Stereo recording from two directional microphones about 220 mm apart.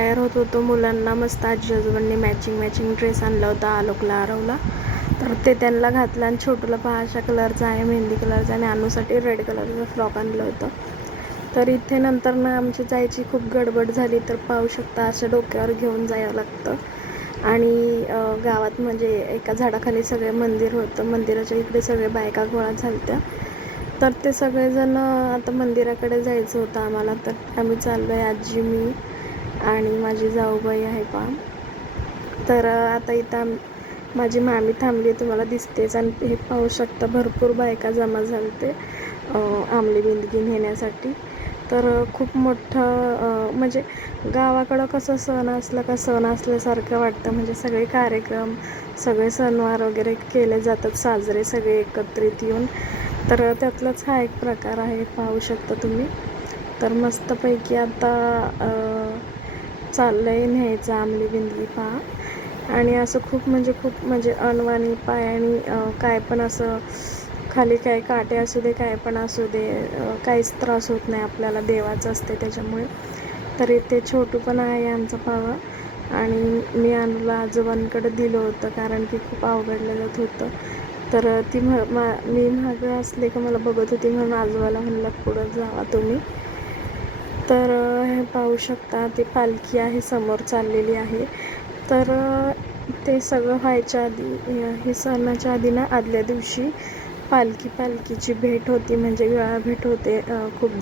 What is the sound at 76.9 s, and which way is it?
A woman's voice, 15° right (ahead or behind).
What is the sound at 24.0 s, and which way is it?
Speech, 20° right (ahead or behind).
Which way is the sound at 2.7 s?
15° right (ahead or behind).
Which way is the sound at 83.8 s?
15° right (ahead or behind).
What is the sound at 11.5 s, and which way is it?
Speech, 20° right (ahead or behind).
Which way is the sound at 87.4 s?
15° right (ahead or behind).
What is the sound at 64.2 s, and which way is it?
A woman's voice, 20° right (ahead or behind).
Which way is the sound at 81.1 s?
15° right (ahead or behind).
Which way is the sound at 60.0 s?
15° right (ahead or behind).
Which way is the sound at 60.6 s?
15° right (ahead or behind).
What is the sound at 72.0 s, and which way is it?
A woman's voice, 20° right (ahead or behind).